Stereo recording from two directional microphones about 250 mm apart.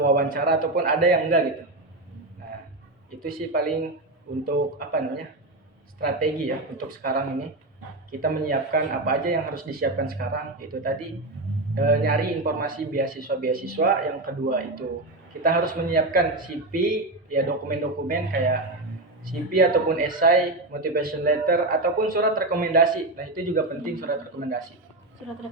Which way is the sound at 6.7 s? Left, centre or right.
Right.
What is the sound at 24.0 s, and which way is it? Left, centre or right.
Speech, right.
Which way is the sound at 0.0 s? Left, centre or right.
Right.